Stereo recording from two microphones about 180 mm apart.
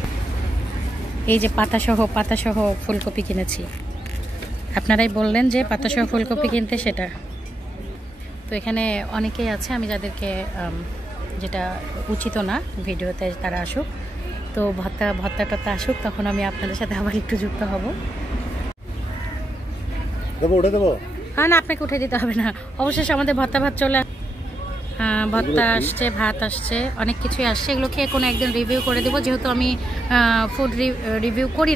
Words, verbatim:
এই যে পাতাসহ পাতাসহ ফুলকপি কিনেছি। আপনারাই বললেন যে পাতাসহ ফুলকপি কিনতে, সেটা তো এখানে অনেকেই আছে আমি যাদেরকে যেটা উচিত না ভিডিওতে তারা আসুক, তো ভর্তা ভর্তা টর্তা আসুক, তখন আমি আপনাদের সাথে আবার একটু যুক্ত হব। দেবো উঠে দেবো? হ্যাঁ না, আপনাকে উঠে দিতে হবে না। অবশেষে আমাদের ভর্তা ভাত চলে, ভর্তা আসছে, ভাত আসছে, অনেক কিছুই আসছে। এগুলো খেয়ে কোনো একদিন রিভিউ করে দেবো, যেহেতু আমি ফুড রিভিউ করি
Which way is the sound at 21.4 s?
15° left (ahead or behind).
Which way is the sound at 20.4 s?
35° left (ahead or behind).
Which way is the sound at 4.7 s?
5° left (ahead or behind).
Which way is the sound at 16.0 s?
5° left (ahead or behind).